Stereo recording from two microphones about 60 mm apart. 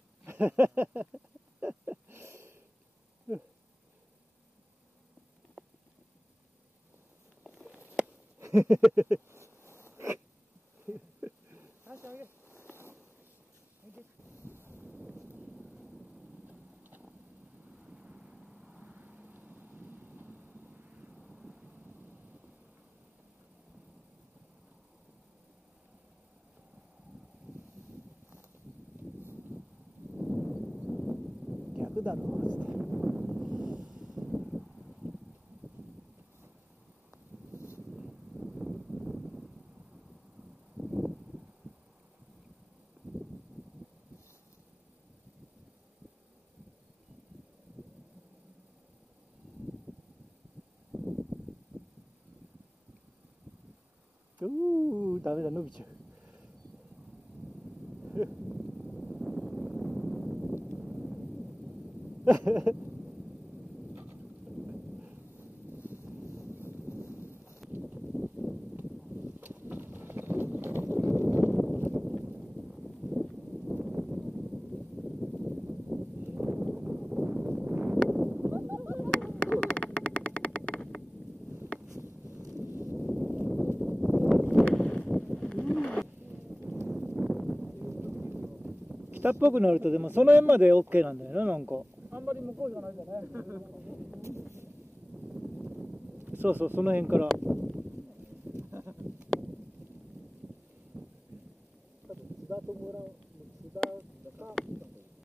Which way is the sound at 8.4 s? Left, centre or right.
Right.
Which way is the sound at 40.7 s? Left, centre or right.
Centre.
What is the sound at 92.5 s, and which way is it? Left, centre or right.
Speech, right.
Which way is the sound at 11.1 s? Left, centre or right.
Right.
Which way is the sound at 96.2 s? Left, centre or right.
Right.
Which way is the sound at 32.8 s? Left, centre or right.
Centre.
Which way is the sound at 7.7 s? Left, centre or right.
Right.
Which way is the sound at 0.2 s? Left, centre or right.
Right.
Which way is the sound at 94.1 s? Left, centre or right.
Right.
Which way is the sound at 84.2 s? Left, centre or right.
Right.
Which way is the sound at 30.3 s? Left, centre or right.
Centre.